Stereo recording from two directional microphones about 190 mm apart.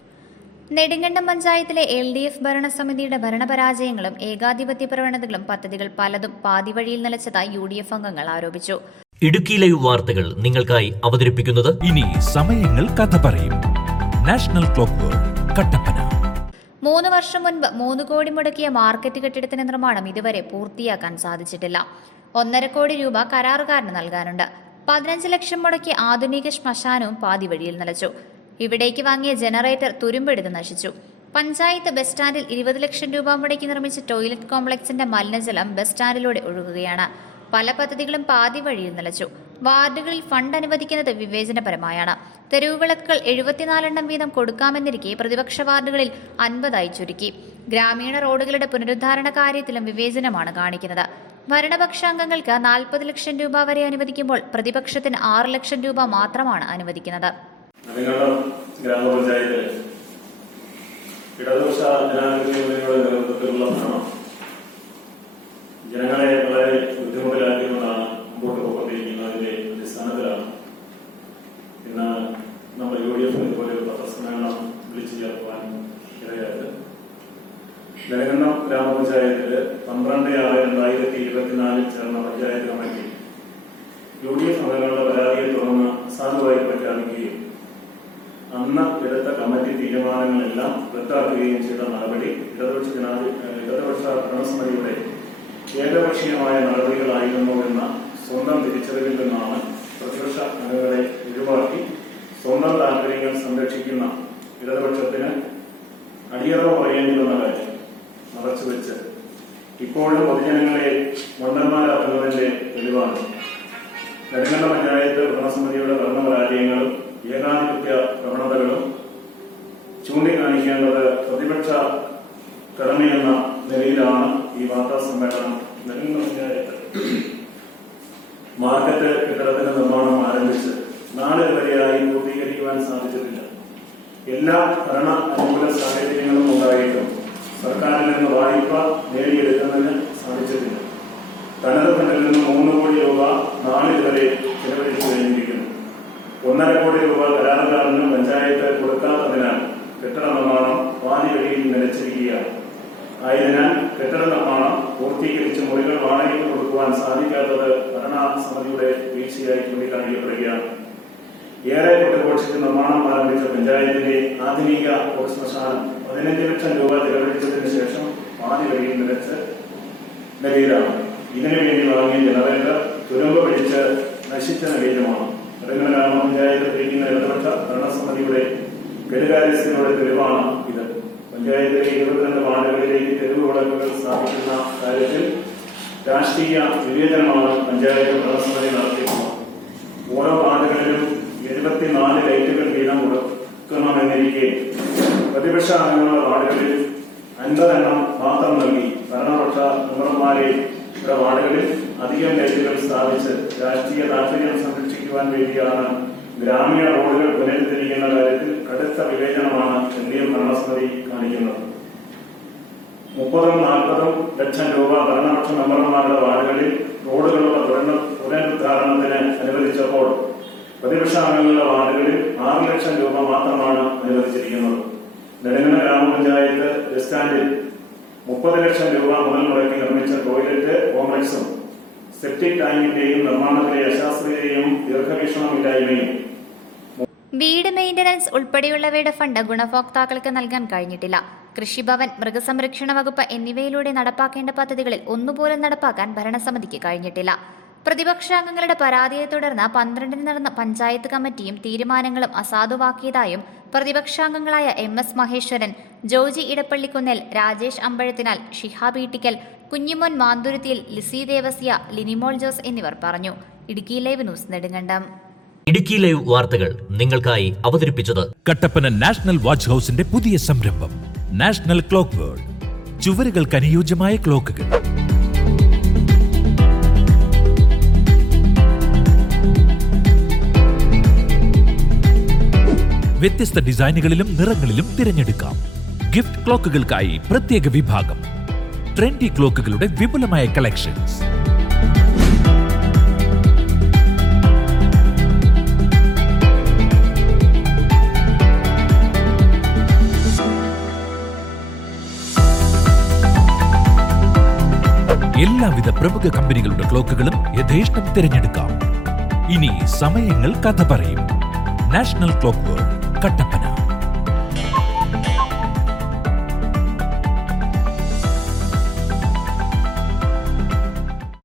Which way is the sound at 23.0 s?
40° left (ahead or behind).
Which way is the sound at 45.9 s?
40° left (ahead or behind).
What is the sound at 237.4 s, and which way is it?
A woman's voice, 45° left (ahead or behind).